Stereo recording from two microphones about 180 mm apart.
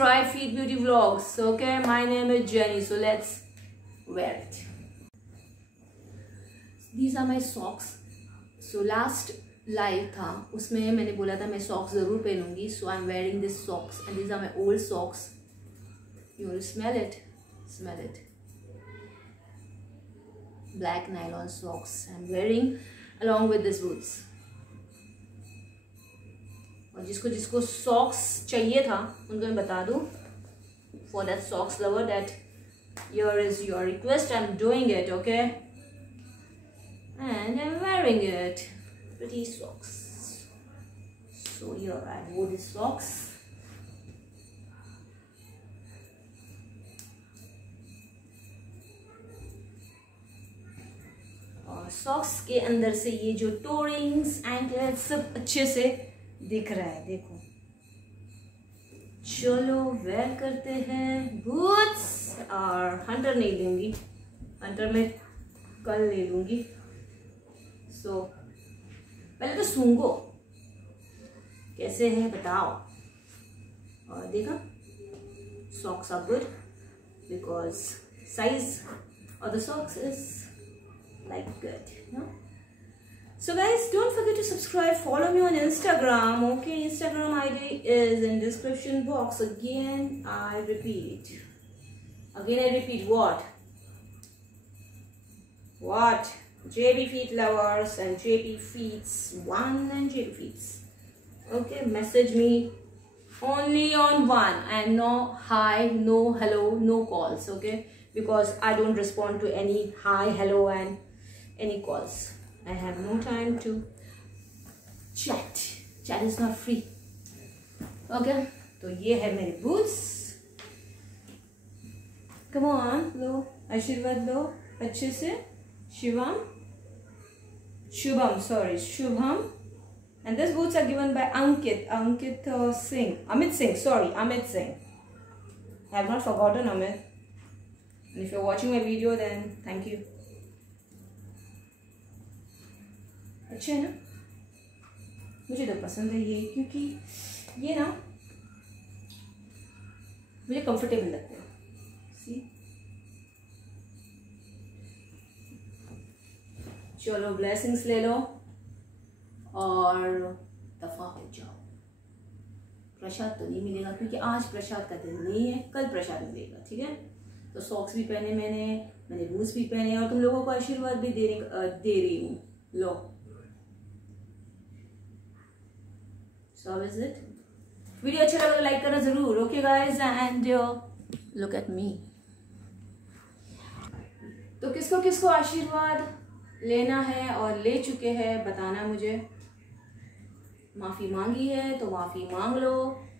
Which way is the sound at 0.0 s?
5° left (ahead or behind).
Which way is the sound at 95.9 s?
15° left (ahead or behind).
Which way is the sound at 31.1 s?
Centre (ahead or behind).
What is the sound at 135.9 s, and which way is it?
Speech, 10° left (ahead or behind).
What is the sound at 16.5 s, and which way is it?
A woman's voice, centre (ahead or behind).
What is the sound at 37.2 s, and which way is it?
A woman's voice, 5° left (ahead or behind).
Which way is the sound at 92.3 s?
15° left (ahead or behind).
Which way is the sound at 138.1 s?
Centre (ahead or behind).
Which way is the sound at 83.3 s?
10° left (ahead or behind).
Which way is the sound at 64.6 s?
5° left (ahead or behind).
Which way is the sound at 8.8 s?
5° left (ahead or behind).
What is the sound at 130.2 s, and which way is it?
A woman's voice, centre (ahead or behind).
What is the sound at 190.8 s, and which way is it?
A woman's voice, 5° left (ahead or behind).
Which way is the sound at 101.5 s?
10° left (ahead or behind).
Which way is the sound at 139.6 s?
Centre (ahead or behind).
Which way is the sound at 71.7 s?
10° left (ahead or behind).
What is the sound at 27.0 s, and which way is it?
A woman's voice, centre (ahead or behind).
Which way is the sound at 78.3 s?
10° left (ahead or behind).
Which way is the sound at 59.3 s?
5° left (ahead or behind).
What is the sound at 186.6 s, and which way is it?
A woman's voice, 5° left (ahead or behind).